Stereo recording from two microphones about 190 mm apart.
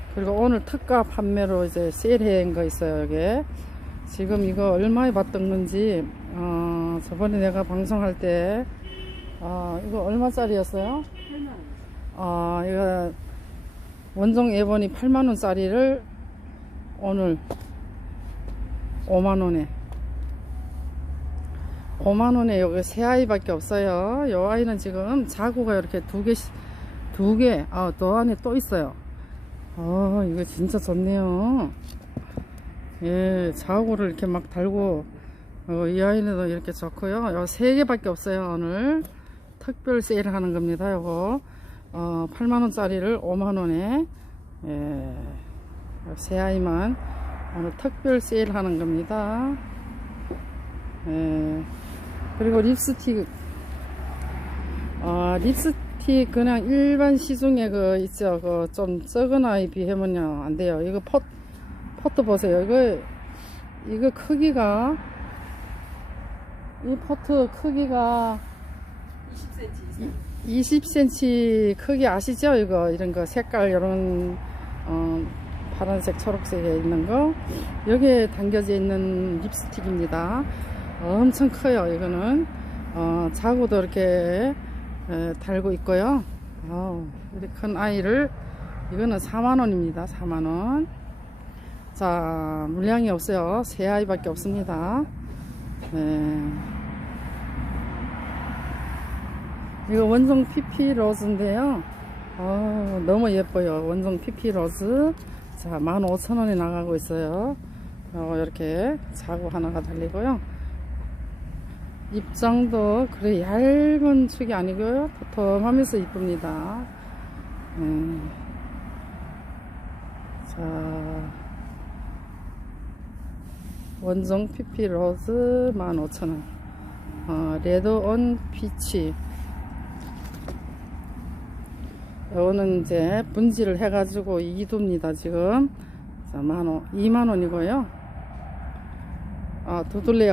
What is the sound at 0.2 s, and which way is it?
Speech, centre (ahead or behind).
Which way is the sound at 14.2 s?
5° right (ahead or behind).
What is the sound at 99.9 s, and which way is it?
Speech, 10° right (ahead or behind).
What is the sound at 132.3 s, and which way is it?
Speech, 10° right (ahead or behind).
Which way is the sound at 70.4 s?
5° right (ahead or behind).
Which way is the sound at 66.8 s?
15° right (ahead or behind).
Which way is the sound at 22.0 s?
5° right (ahead or behind).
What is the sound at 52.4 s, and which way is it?
A woman's voice, 15° right (ahead or behind).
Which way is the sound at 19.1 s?
5° right (ahead or behind).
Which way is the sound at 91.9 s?
Centre (ahead or behind).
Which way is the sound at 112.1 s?
5° right (ahead or behind).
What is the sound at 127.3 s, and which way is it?
Speech, centre (ahead or behind).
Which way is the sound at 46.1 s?
5° right (ahead or behind).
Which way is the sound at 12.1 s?
10° right (ahead or behind).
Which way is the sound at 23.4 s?
5° right (ahead or behind).